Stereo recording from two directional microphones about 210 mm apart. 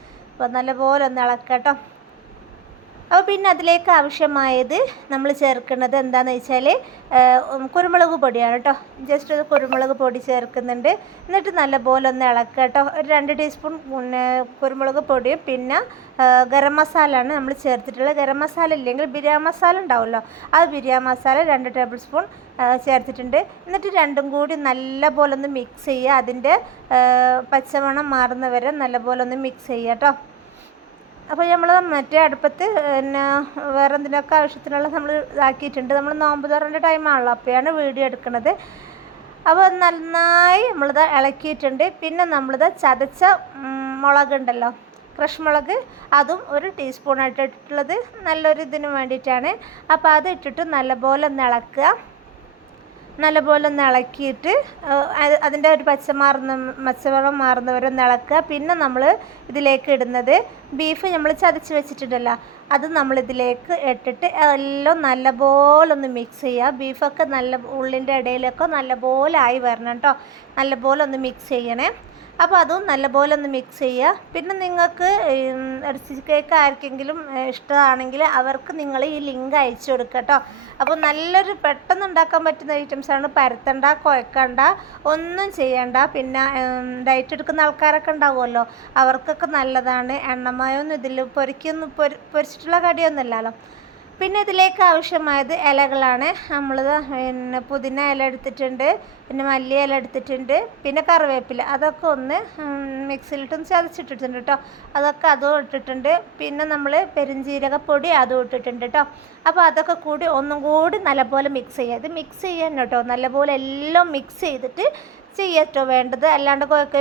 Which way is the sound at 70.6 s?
20° right (ahead or behind).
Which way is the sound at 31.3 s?
15° right (ahead or behind).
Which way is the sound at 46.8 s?
15° right (ahead or behind).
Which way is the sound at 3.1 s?
20° right (ahead or behind).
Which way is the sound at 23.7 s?
15° right (ahead or behind).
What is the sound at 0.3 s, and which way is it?
A woman's voice, 20° right (ahead or behind).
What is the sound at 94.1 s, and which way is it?
A woman's voice, 20° right (ahead or behind).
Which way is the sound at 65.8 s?
15° right (ahead or behind).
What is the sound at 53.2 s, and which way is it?
A woman's voice, 15° right (ahead or behind).